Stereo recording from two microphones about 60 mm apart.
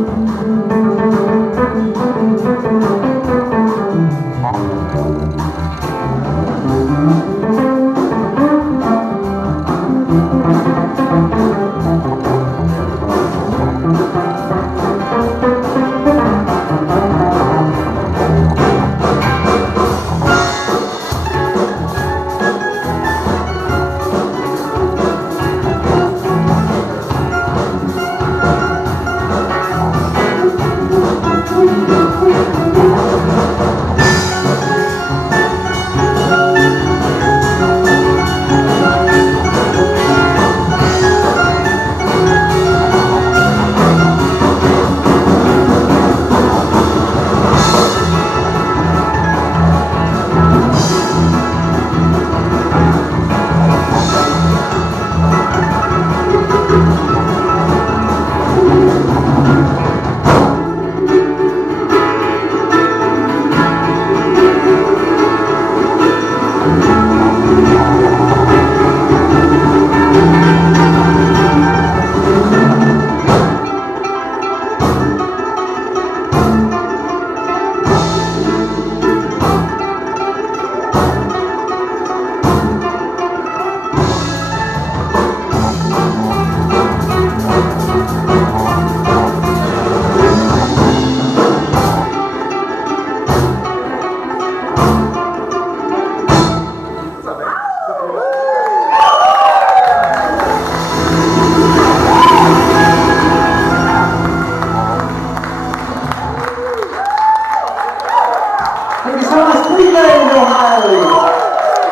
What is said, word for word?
Thank you so much. Please let everyone know how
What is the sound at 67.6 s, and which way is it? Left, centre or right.
Music, centre.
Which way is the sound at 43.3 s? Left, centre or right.
Centre.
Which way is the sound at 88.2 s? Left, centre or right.
Centre.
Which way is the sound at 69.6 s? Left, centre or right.
Centre.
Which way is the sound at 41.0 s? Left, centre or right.
Left.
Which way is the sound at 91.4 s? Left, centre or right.
Centre.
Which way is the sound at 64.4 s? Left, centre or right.
Left.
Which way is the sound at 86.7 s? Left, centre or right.
Left.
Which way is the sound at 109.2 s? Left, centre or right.
Centre.